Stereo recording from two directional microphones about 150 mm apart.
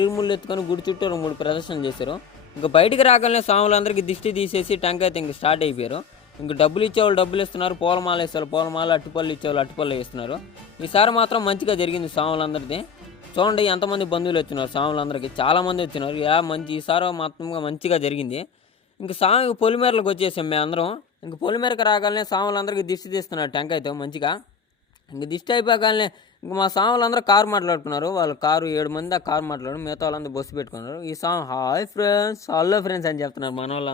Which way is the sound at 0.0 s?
30° left (ahead or behind).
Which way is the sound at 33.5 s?
40° left (ahead or behind).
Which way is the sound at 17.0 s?
35° left (ahead or behind).